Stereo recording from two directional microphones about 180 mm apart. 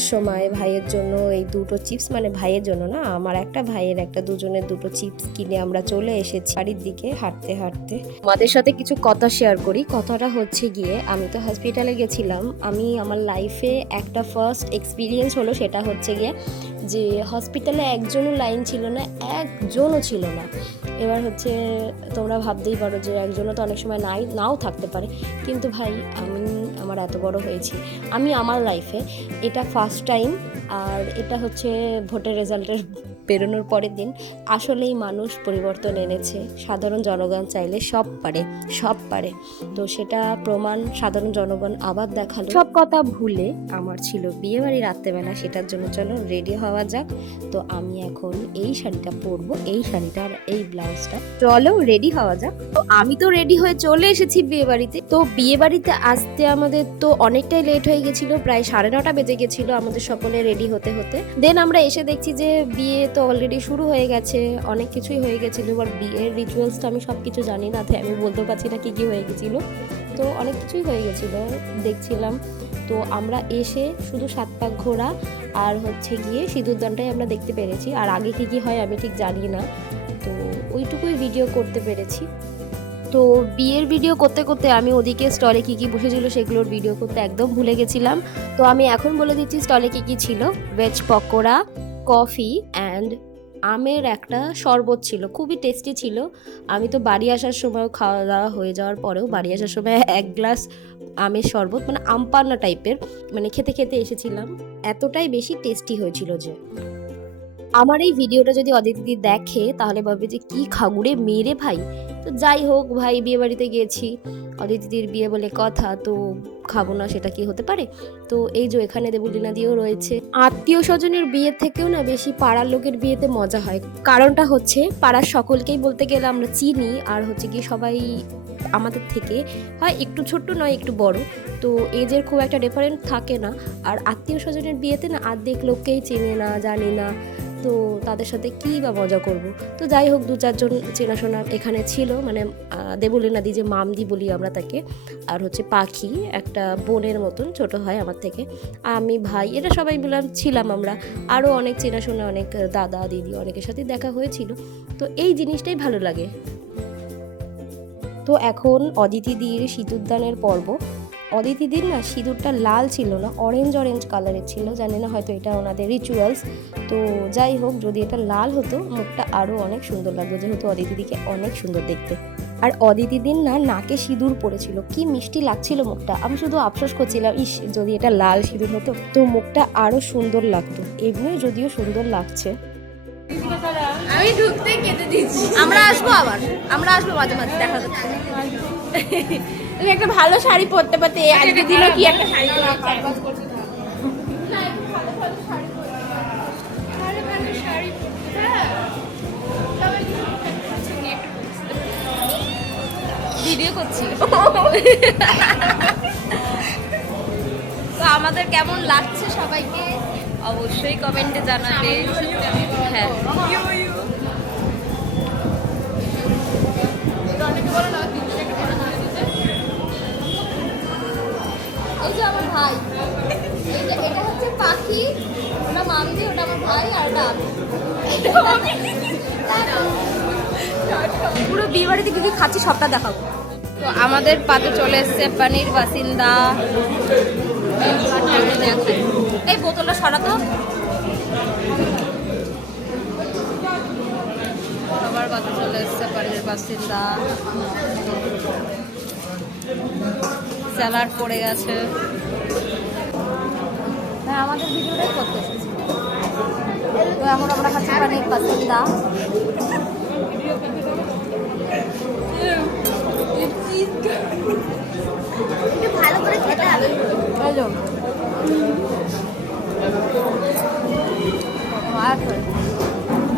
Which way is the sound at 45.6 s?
50° right (ahead or behind).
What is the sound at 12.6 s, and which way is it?
Speech, 45° right (ahead or behind).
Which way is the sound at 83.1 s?
55° right (ahead or behind).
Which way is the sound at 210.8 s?
15° left (ahead or behind).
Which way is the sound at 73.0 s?
30° right (ahead or behind).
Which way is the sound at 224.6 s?
20° left (ahead or behind).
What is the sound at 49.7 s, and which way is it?
Speech, 55° right (ahead or behind).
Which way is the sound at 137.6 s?
45° right (ahead or behind).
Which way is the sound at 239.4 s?
15° left (ahead or behind).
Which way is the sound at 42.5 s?
55° right (ahead or behind).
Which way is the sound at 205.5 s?
10° left (ahead or behind).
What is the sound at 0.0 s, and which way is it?
Music, 45° right (ahead or behind).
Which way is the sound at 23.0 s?
35° right (ahead or behind).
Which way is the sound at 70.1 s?
25° right (ahead or behind).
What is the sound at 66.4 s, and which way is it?
Speech, 35° right (ahead or behind).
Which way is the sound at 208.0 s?
5° left (ahead or behind).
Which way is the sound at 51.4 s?
55° right (ahead or behind).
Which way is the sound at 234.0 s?
5° right (ahead or behind).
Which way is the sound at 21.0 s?
35° right (ahead or behind).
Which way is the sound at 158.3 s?
45° right (ahead or behind).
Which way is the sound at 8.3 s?
65° right (ahead or behind).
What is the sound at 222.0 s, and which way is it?
A woman's voice, 25° left (ahead or behind).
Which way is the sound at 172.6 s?
50° right (ahead or behind).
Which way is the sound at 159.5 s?
50° right (ahead or behind).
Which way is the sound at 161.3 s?
45° right (ahead or behind).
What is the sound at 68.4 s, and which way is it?
Speech, 35° right (ahead or behind).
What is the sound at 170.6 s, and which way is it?
Speech, 30° right (ahead or behind).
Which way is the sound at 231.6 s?
10° left (ahead or behind).